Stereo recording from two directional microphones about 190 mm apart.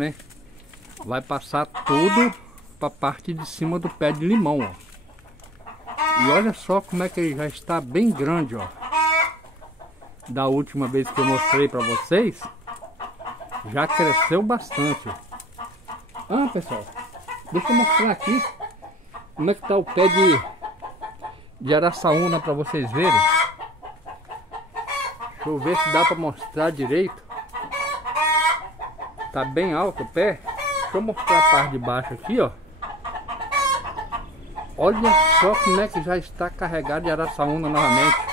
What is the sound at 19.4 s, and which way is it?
Speech, 35° right (ahead or behind).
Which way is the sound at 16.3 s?
35° right (ahead or behind).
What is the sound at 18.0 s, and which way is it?
Speech, 35° right (ahead or behind).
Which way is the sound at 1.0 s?
Centre (ahead or behind).